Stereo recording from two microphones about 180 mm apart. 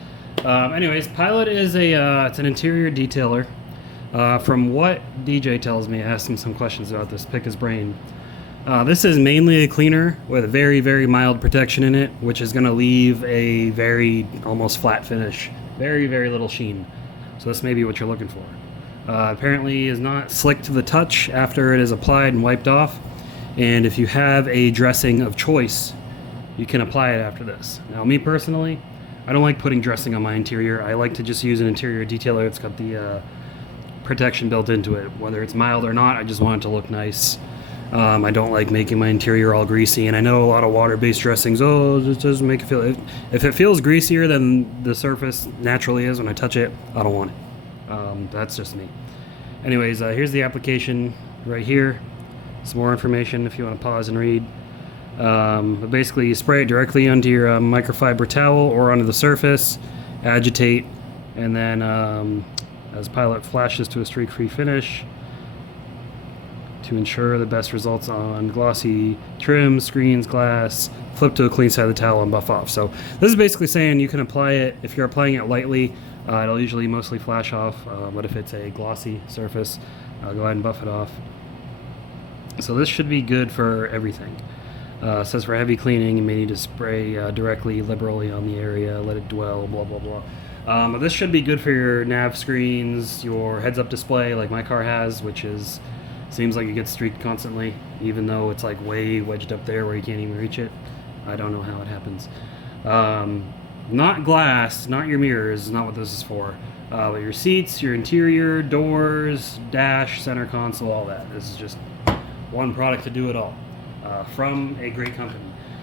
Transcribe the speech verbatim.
Um, anyways, Pilot is a uh, it's an interior detailer. Uh, from what D J tells me, I asked him some questions about this, pick his brain. Uh, this is mainly a cleaner with a very, very mild protection in it, which is going to leave a very almost flat finish. Very, very little sheen. So this may be what you're looking for. Uh, apparently is not slick to the touch after it is applied and wiped off. And if you have a dressing of choice, you can apply it after this. Now, me personally, I don't like putting dressing on my interior. I like to just use an interior detailer that's got the uh, protection built into it. Whether it's mild or not, I just want it to look nice. Um, I don't like making my interior all greasy, and I know a lot of water-based dressings, oh, it doesn't make it feel... If, if it feels greasier than the surface naturally is when I touch it, I don't want it. Um, that's just me. Anyways, uh, here's the application right here. Some more information if you want to pause and read. Um, but basically, you spray it directly onto your uh, microfiber towel or onto the surface, agitate, and then um, as Pilot flashes to a streak-free finish, to ensure the best results on glossy trim, screens, glass, flip to a clean side of the towel and buff off. So this is basically saying you can apply it, if you're applying it lightly, uh, it'll usually mostly flash off, uh, but if it's a glossy surface, uh, go ahead and buff it off. So this should be good for everything. Uh, it says for heavy cleaning, you may need to spray uh, directly, liberally on the area, let it dwell, blah, blah, blah. Um, but this should be good for your nav screens, your heads-up display like my car has, which is seems like it gets streaked constantly, even though it's like way wedged up there where you can't even reach it. I don't know how it happens. Um, not glass, not your mirrors, not what this is for. Uh, but your seats, your interior, doors, dash, center console, all that. This is just one product to do it all. Uh, from a great company.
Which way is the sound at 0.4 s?
75° left (ahead or behind).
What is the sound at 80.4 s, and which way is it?
Speech, 85° left.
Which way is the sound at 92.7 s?
70° left (ahead or behind).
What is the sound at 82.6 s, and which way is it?
Speech, 75° left (ahead or behind).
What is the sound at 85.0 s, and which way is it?
Speech, 80° left.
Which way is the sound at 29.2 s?
75° left (ahead or behind).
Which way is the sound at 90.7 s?
65° left (ahead or behind).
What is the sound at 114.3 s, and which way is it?
Speech, 75° left (ahead or behind).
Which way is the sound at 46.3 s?
75° left (ahead or behind).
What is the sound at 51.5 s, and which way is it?
Speech, 80° left.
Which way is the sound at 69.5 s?
80° left.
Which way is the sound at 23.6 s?
65° left (ahead or behind).